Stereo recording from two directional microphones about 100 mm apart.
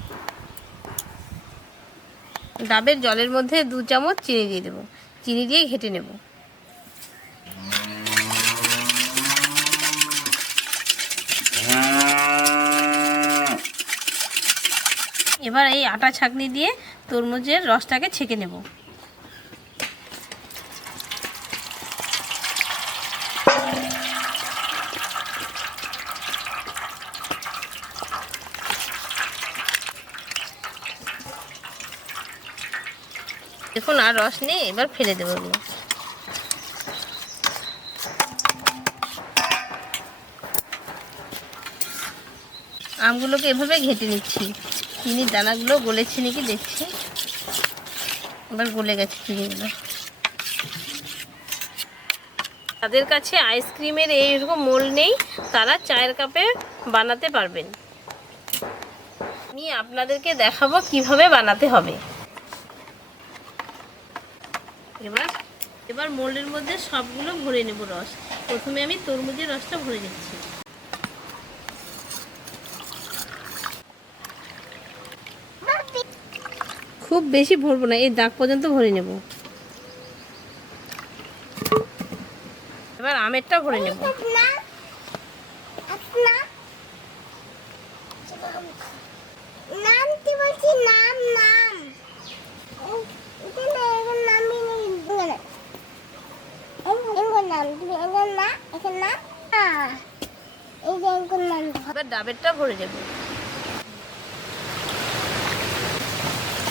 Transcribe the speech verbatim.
ডাবের জলের মধ্যে দু চামচ চিনি দিয়ে দেবো, চিনি দিয়ে ঘেটে নেব। এবার এই আটা ছাঁকনি দিয়ে তরমুজের রসটাকে ছেঁকে নেব। দেখুন আর রস নেই, এবার ফেলে দেবো এগুলো। আমগুলোকে এভাবে ঘেঁটে নিচ্ছি, চিনির দানাগুলো গলেছে নাকি দেখছি। এবার গলে গেছে চিনিগুলো। তাদের কাছে আইসক্রিমের এইরকম মোল নেই, তারা চায়ের কাপে বানাতে পারবেন। আমি আপনাদেরকে দেখাবো কিভাবে বানাতে হবে। এবার এবার মোল্ডের মধ্যে সবগুলো ভরে নেব রস। প্রথমে আমি তরমুজের রসটা ভরে নিচ্ছি। খুব বেশি ভরবো না, এই দাগ পর্যন্ত ভরে নেব। এবার আমেরটা ভরে নেব। এবার ডাবেরটা ভরে নেব।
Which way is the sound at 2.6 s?
5° left (ahead or behind).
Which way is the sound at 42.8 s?
Centre (ahead or behind).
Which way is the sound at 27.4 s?
Centre (ahead or behind).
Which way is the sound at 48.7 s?
10° right (ahead or behind).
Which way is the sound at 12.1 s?
40° right (ahead or behind).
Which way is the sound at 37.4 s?
40° left (ahead or behind).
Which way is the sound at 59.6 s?
Centre (ahead or behind).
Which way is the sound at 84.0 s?
50° left (ahead or behind).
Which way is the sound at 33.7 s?
Centre (ahead or behind).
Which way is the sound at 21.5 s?
Centre (ahead or behind).